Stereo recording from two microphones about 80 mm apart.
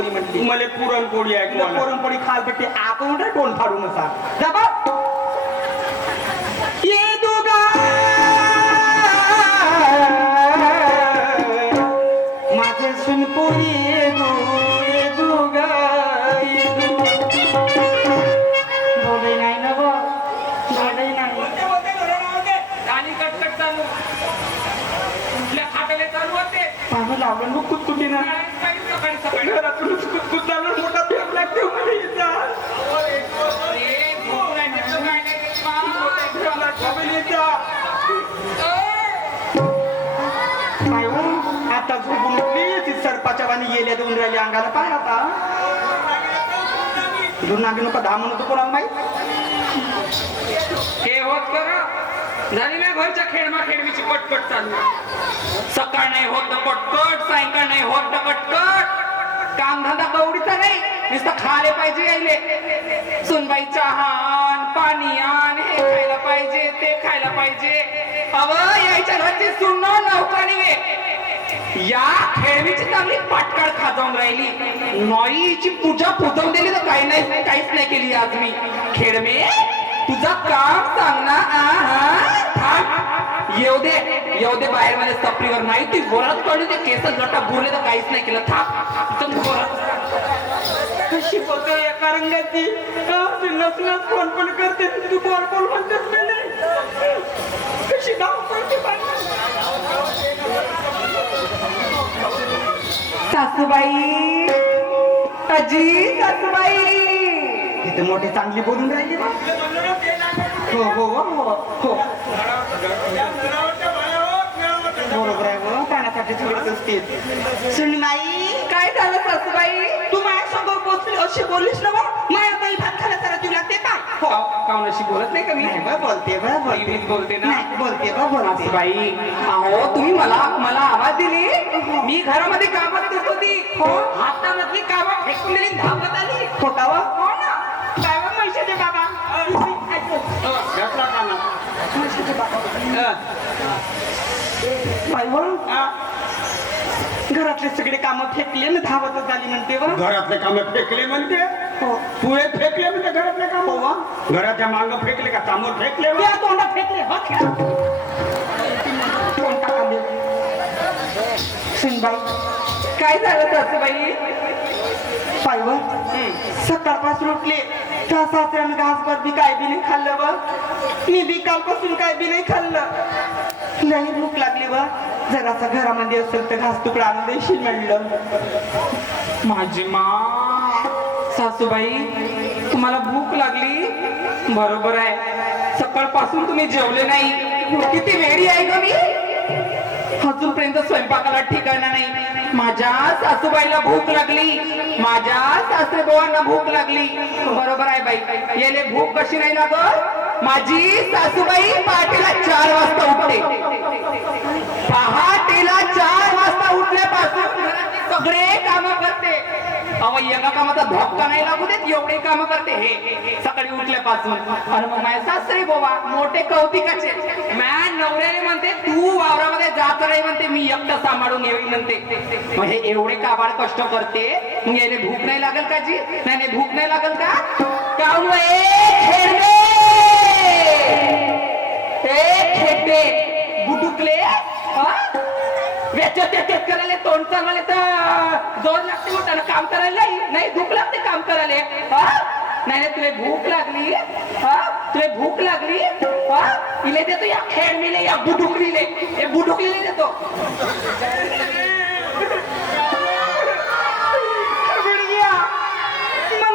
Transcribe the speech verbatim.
म्हटली मला पुरणपोळी आहे पुरणपोळी खाल पण ते आपण टोन फाडून असा जा ये दुगा माझे सुनपोळी ये दो ये दुगा ये दो बोले नाही ना बा बोले नाही होते होते घराला होते गाणी कटकट चालू कुठल्या खाटले चालू होते पाणी लावलं मग कुतकुतीनं सकाळी सकाळी घरातून कुतकुत चालू मोठा फेम लागते मला इथं अरे भूक नाही देतो काय नाही आता झोपून उठली सरपाच्या वाणी गेल्या देऊन राहिली अंगाला पाय आता दोन नागी नको दहा म्हणतो कोणाला माहित हे होत कर झाली नाही घरच्या खेळमा खेळवीची पटपट चालू सकाळ नाही होत पटपट सायंकाळ नाही होत पटपट कामधंदा कवडीचा नाही नुसतं खाले पाहिजे यायले सुनबाई चहान पाणी आण हे खायला पाहिजे ते खायला पाहिजे अव यायच्या घरचे सुन नौकरी वे या खेळवीची चांगली पाटकाळ खाजावून राहिली नॉईची पूजा पुजवून दिली तर काही नाही काहीच नाही केली आज मी खेळमे तुझा काम सांग ना थांब येऊ दे येऊ दे बाहेर मध्ये सपरीवर नाही ती घोरात काढली ते केस लटा बुरले तर काहीच नाही केलं थांब घोरात कशी होते एका रंगाची नसनस फोन पण करते तू बोल बोल म्हणतेस कशी सासूबाई अजी सासूबाई तिथे मोठी चांगली बोलून राहिली हो हो हो हो बरोबर आहे व पाण्यासाठी थोडीच असते सुनबाई काय झालं सासूबाई तू माझ्यासमोर बसली अशी बोललीस ना माझ्या बाई भात खायला जरा तू लागते काय हो काऊन अशी बोलत नाही का मी बा बोलते बा बोलते बोलते ना बोलते बा बोलते बाई अहो तुम्ही मला मला आवाज दिली मी घरामध्ये कामात करत होती हो हातामधली कामं फेकून दिली धावत आली खोटावा हो ना काय म्हैशाचे बाबा घातला काना म्हैशाचे बाबा घरातले सगळे काम फेकले ना धावतच झाली म्हणते घरातले काम फेकले म्हणते पुढे फेकले म्हणजे घरातले काम हो घराच्या मांग फेकले का समोर फेकले तोंडा फेकले सुनबाई काय झालं सासूबाई पायवर सकाळपासून उठले त्या सासऱ्यानं घासभर बी काय बी नाही खाल्लं बघ मी बी कालपासून काय बी नाही खाल्लं नाही भूक लागली व जरासा घरामध्ये असेल तर घास तुकडा आणून देशील म्हणलं माझी मा सासूबाई तुम्हाला भूक लागली बरोबर आहे सकाळपासून तुम्ही जेवले नाही किती वेळी आहे ग मी अजूनपर्यंत स्वयंपाकाला ठिकाणा नाही माझ्या सासूबाईला भूक लागली माझ्या सासरेबुवांना भूक लागली बरोबर आहे बाई येले भूक कशी नाही लागत माझी सासूबाई पहाटेला चार वाजता उठते पहाटेला चार वाजता उठल्यापासून सगळे काम करते अव एका कामाचा धक्का नाही लागू देत एवढे काम करते हे सकाळी उठल्यापासून आणि मग माझे सासरे बोवा मोठे कौतिकाचे मॅ नवऱ्याने म्हणते तू वावरामध्ये जात नाही म्हणते मी एकटं सांभाळून येईल म्हणते मग हे एवढे काबाड कष्ट करते मग याने भूक नाही लागल का जी नाही भूक नाही लागल का काऊन बुटुकले करायला तोंड चांगले तर जोर लागते उठाना काम करायला नाही भूक लागते काम करायला नाही तुला भूक लागली तुला भूक लागली इले देतो या खेळमीले या बुडुकलीले हे बुडुकलीले देतो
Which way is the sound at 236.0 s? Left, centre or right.
Left.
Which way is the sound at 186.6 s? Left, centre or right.
Left.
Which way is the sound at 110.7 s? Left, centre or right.
Left.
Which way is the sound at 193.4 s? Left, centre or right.
Left.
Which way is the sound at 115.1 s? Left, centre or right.
Left.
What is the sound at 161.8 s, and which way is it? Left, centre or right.
Music, left.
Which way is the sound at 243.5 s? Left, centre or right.
Left.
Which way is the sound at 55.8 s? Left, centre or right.
Left.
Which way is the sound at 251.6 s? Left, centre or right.
Left.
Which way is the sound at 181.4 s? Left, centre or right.
Left.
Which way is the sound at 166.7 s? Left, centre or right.
Left.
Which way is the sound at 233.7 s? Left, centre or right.
Left.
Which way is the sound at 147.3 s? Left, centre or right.
Left.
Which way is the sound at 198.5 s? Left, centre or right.
Left.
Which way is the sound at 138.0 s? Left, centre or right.
Left.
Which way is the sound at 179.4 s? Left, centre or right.
Left.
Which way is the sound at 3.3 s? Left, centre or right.
Left.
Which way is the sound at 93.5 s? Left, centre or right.
Left.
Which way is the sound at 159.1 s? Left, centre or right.
Left.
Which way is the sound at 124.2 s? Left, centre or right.
Left.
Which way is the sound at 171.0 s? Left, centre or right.
Left.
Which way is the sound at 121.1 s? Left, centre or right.
Left.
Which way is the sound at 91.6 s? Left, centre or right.
Left.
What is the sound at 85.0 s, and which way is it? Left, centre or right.
Speech, left.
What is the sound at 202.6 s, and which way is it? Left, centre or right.
A woman's voice, left.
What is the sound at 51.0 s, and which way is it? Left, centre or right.
A man's voice, left.